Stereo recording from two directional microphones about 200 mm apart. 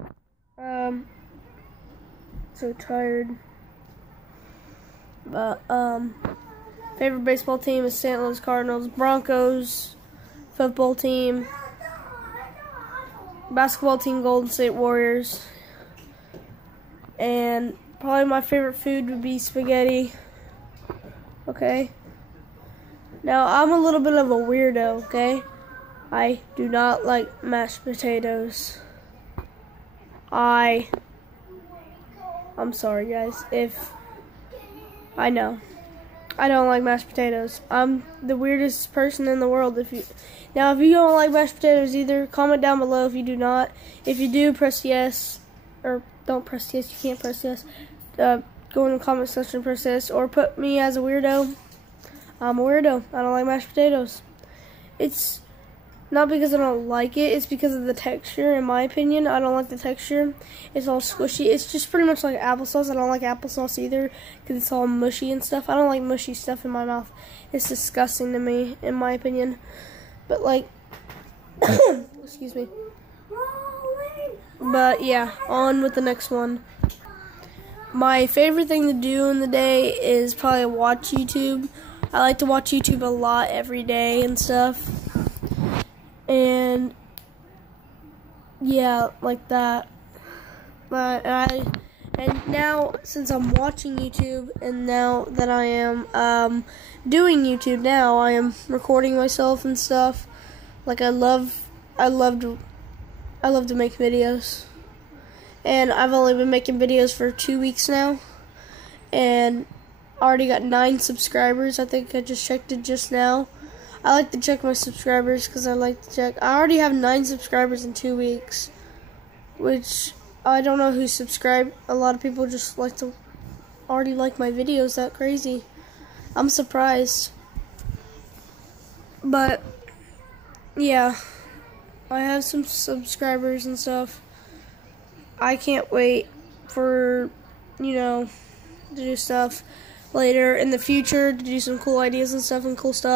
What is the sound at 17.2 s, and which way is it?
Speech, 10° left (ahead or behind).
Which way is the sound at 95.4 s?
20° right (ahead or behind).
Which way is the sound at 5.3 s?
10° right (ahead or behind).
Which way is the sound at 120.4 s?
15° right (ahead or behind).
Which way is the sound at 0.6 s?
5° right (ahead or behind).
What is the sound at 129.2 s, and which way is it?
Speech, centre (ahead or behind).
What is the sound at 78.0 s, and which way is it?
Speech, 10° right (ahead or behind).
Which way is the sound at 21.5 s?
10° right (ahead or behind).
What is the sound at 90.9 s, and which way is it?
Speech, 10° right (ahead or behind).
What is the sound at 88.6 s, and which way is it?
Speech, 15° right (ahead or behind).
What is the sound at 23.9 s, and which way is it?
Speech, 15° right (ahead or behind).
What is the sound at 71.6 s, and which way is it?
Speech, 25° right (ahead or behind).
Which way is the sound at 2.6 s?
10° right (ahead or behind).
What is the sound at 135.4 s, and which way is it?
Speech, 10° right (ahead or behind).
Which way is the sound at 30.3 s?
10° right (ahead or behind).